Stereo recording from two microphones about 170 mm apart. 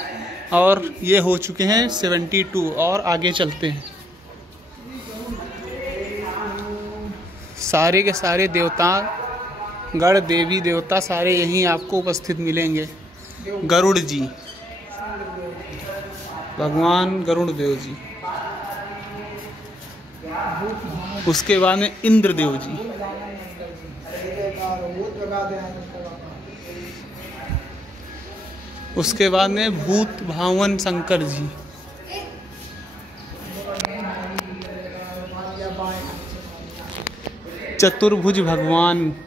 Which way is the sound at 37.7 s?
10° left (ahead or behind).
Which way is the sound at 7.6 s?
15° right (ahead or behind).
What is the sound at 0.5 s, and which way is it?
A man's voice, 10° right (ahead or behind).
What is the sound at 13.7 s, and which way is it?
Speech, centre (ahead or behind).